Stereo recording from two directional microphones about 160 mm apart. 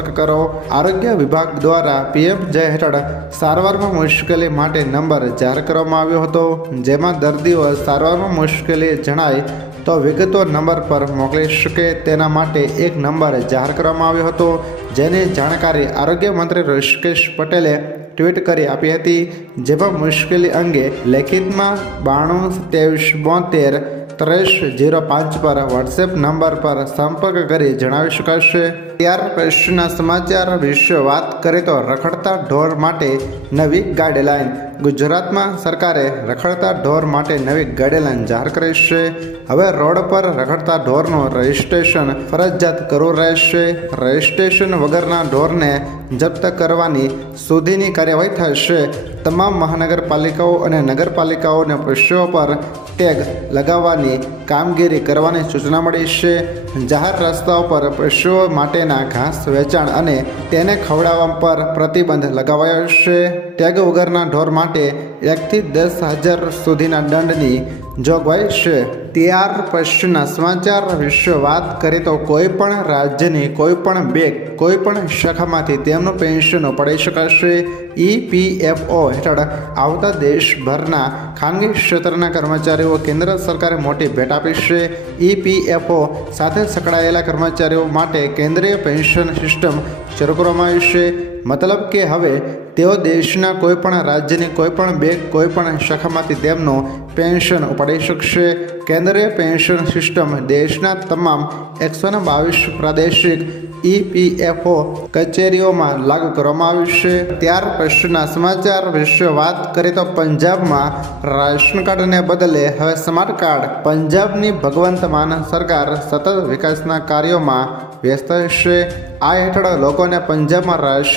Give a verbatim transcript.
કરો। આરોગ્ય વિભાગ દ્વારા પીએમ જય હેઠળ સારવારમાં મુશ્કેલી માટે નંબર જાહેર કરવામાં આવ્યો હતો, જેમાં દર્દીઓ સારવારમાં મુશ્કેલી જણાય તો વિગતો નંબર પર મોકલી શકે તેના માટે એક નંબર જાહેર કરવામાં આવ્યો હતો, જેની જાણકારી આરોગ્ય મંત્રી ઋષિકેશ પટેલે ટ્વીટ કરી આપી હતી। જેમાં મુશ્કેલી અંગે લેખિતમાં બાણું સત્યાવીસ બોતેર ત્રેસ જીરો પાંચ પર વોટ્સએપ નંબર પર સંપર્ક કરી જણાવી શકાશે। ત્યાર પછીના સમાચાર વિશે વાત કરીએ તો રખડતા ઢોર માટે નવી ગાઈડલાઇન। ગુજરાતમાં સરકારે રખડતા ઢોર માટે નવી ગાઈડલાઇન જાહેર કરી છે। હવે રોડ પર રખડતા ઢોરનું રજિસ્ટ્રેશન ફરજિયાત કરવું રહેશે। રજિસ્ટ્રેશન વગરના ઢોરને જપ્ત કરવાની સુધીની કાર્યવાહી થશે। તમામ મહાનગરપાલિકાઓ અને નગરપાલિકાઓને પશુઓ પર ટેગ લગાવવાની કામગીરી કરવાની સૂચના મળી છે। જાહેર રસ્તાઓ પર પશુઓ માટેના ઘાસ વેચાણ અને તેને ખવડાવવા પર પ્રતિબંધ લગાવાયો છે। ટેગ વગરના ઢોર માટે એકથી દસ હજાર સુધીના દંડની જોગવાઈ છે। ત્યાર પછીના સમાચાર વિશે વાત કરીએ તો કોઈ પણ રાજ્યની કોઈ પણ બેંક કોઈ પણ શાખામાંથી તેમનું પેન્શન ઉપાડી શકાશે। ઈપીએફઓ હેઠળ આવતા દેશભરના ખાનગી ક્ષેત્રના કર્મચારીઓ કેન્દ્ર સરકારે મોટી ભેટ આપી છે। ઈપીએફઓ સાથે સંકળાયેલા કર્મચારીઓ માટે કેન્દ્રીય પેન્શન સિસ્ટમ શરૂ કરવામાં આવી છે। મતલબ કે હવે તેઓ દેશના કોઈપણ રાજ્યની કોઈપણ બેંક કોઈપણ શાખામાંથી તેમનું પેન્શન ઉપાડી શકશે। કેન્દ્રીય પેન્શન સિસ્ટમ દેશના તમામ એકસો ને બાવીસ પ્રાદેશિક ઈપીએફઓ કચેરીઓમાં લાગુ કરવામાં આવ્યું છે। ત્યાર પછીના સમાચાર વિશે વાત કરીએ તો પંજાબમાં રાશન કાર્ડને બદલે હવે સ્માર્ટ કાર્ડ। પંજાબની ભગવંત માન સરકાર સતત વિકાસના કાર્યોમાં વ્યસ્ત છે। આ હેઠળ લોકોને પંજાબમાં રાશન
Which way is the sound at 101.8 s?
30° right (ahead or behind).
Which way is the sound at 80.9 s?
30° right (ahead or behind).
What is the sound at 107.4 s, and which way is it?
A man's voice, 25° right (ahead or behind).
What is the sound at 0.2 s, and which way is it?
A man's voice, 30° right (ahead or behind).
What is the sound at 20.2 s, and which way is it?
A man's voice, 30° right (ahead or behind).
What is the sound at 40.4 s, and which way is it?
Speech, 25° right (ahead or behind).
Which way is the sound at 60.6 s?
30° right (ahead or behind).